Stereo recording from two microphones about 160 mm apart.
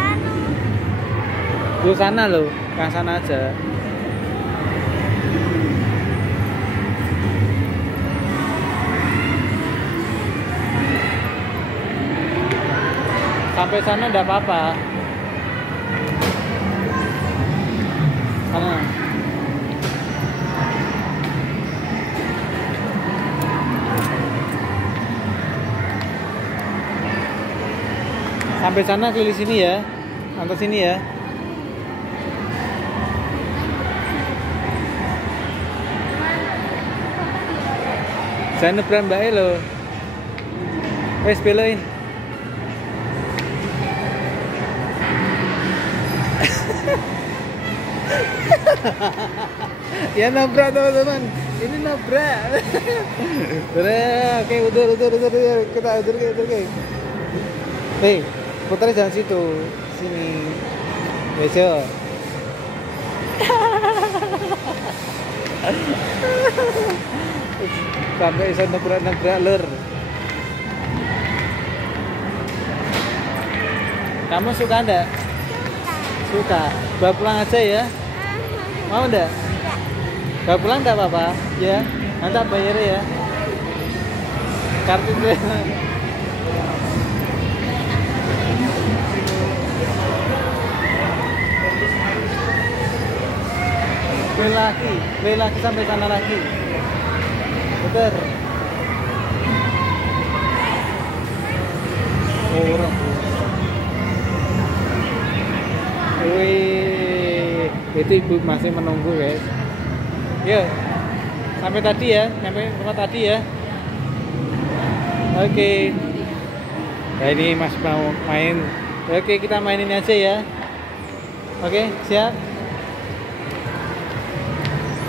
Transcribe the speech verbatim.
Lu sana lo, ke sana aja. Sampai sana enggak apa-apa. Sana. Sampai sana keliling sini ya. Antar sini ya. Saya nyebrang Mbak Elo. Wes beloin. Ya nabrak teman-teman. Ini nabrak. Oke, udur udur udur udur. Kita udur ke udur ke. Hei, putar jangan situ. Sini. Besok. Sampai bisa nabrak-nabrak lur. Kamu suka enggak? Suka. Bawa pulang aja ya. Mau enggak? Bawa pulang enggak apa-apa? Ya. Nanti bayar ya. Kartu deh. Beli lagi, beli lagi sampai sana lagi. Putar. Orang. Wih, itu ibu masih menunggu guys. Ya, sampai tadi ya, sampai rumah tadi ya. Oke. Nah ini Mas mau main. Oke, kita mainin aja ya. Oke, siap.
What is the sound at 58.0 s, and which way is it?
Speech, 20° left (ahead or behind).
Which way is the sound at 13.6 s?
5° left (ahead or behind).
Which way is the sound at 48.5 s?
20° left (ahead or behind).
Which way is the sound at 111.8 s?
5° left (ahead or behind).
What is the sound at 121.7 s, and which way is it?
Speech, 5° right (ahead or behind).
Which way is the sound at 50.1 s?
10° left (ahead or behind).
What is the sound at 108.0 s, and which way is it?
Speech, 20° right (ahead or behind).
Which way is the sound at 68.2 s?
20° left (ahead or behind).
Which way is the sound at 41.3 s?
10° left (ahead or behind).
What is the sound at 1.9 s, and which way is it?
Speech, 10° right (ahead or behind).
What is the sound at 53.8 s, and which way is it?
Speech, centre (ahead or behind).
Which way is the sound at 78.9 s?
5° right (ahead or behind).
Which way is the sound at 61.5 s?
25° left (ahead or behind).